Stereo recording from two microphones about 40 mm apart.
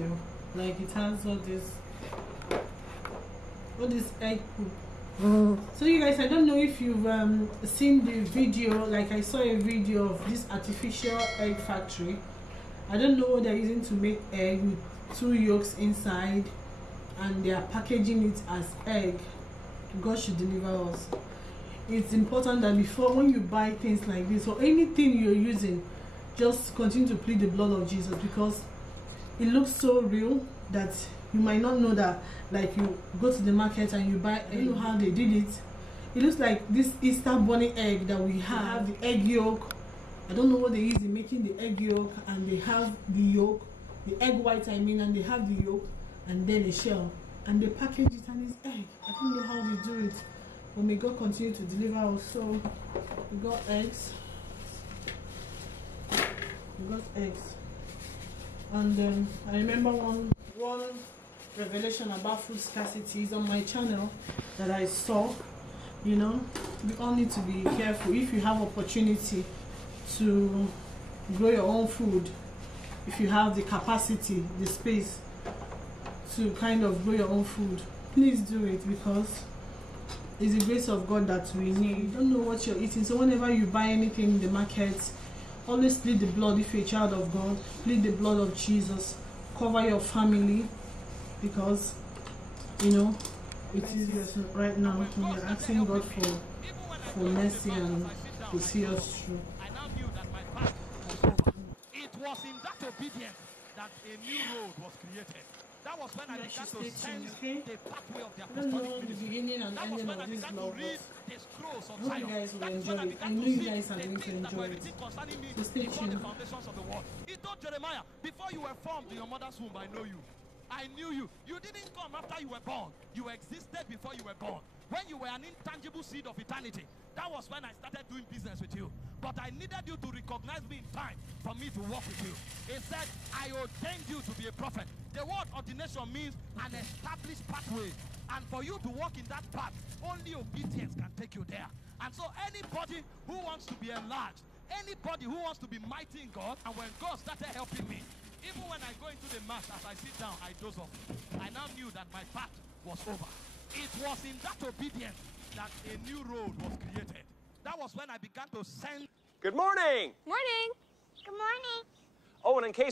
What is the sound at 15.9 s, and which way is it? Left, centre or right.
Speech, centre.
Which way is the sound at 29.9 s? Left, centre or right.
Centre.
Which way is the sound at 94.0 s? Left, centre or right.
Left.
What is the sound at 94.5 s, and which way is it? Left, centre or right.
Speech, left.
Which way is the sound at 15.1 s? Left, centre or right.
Centre.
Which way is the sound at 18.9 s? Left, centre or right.
Centre.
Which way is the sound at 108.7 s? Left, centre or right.
Left.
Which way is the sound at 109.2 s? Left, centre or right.
Left.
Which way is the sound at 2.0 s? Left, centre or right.
Centre.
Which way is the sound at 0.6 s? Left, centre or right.
Centre.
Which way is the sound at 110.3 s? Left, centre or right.
Left.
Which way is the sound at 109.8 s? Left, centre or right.
Left.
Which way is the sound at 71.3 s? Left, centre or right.
Centre.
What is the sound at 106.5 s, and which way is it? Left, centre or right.
Speech, left.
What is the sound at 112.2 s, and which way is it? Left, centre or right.
A man's voice, left.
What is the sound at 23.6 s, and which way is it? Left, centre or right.
A woman's voice, centre.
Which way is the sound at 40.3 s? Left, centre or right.
Centre.